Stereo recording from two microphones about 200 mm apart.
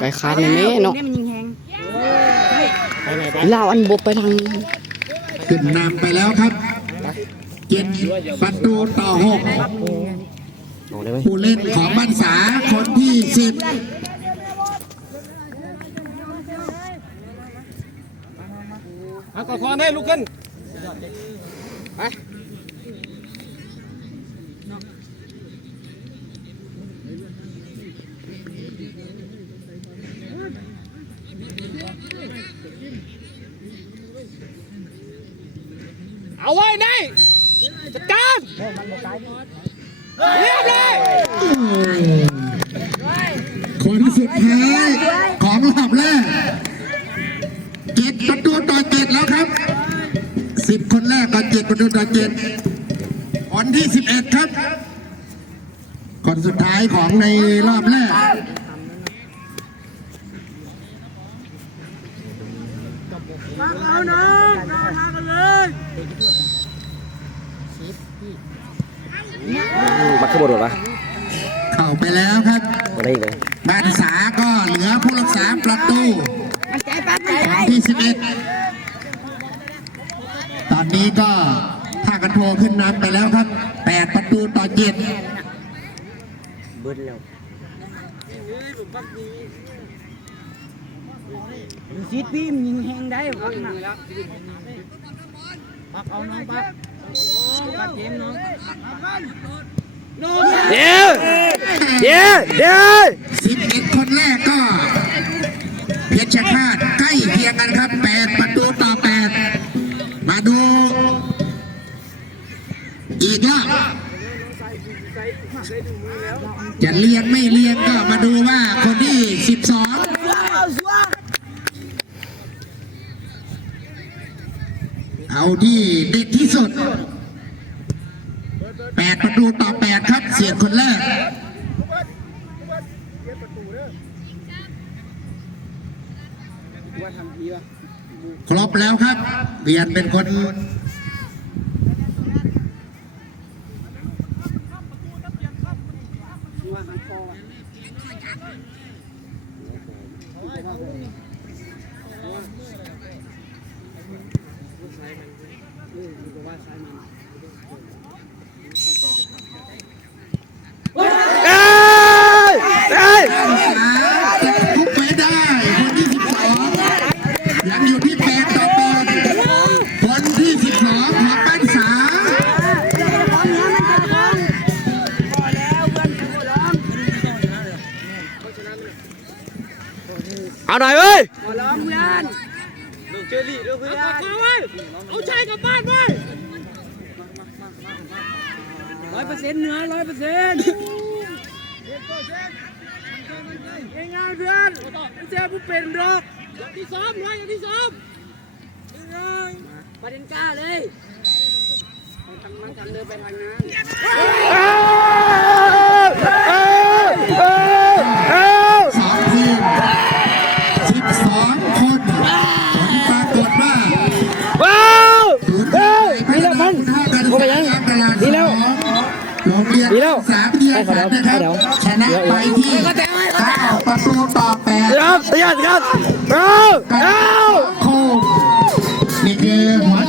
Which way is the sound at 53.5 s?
75° right (ahead or behind).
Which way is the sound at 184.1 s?
70° right (ahead or behind).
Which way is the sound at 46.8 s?
70° right (ahead or behind).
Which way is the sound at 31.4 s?
55° right (ahead or behind).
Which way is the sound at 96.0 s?
75° right (ahead or behind).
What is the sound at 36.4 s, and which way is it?
Speech, 55° right (ahead or behind).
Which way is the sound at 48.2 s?
70° right (ahead or behind).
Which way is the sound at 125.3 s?
65° right (ahead or behind).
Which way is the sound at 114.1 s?
65° right (ahead or behind).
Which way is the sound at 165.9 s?
55° right (ahead or behind).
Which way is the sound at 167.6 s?
55° right (ahead or behind).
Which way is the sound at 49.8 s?
60° right (ahead or behind).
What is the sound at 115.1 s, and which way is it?
A man's voice, 60° right (ahead or behind).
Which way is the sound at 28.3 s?
65° right (ahead or behind).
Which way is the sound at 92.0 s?
65° right (ahead or behind).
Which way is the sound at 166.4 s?
45° right (ahead or behind).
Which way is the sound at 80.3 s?
65° right (ahead or behind).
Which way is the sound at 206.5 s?
20° right (ahead or behind).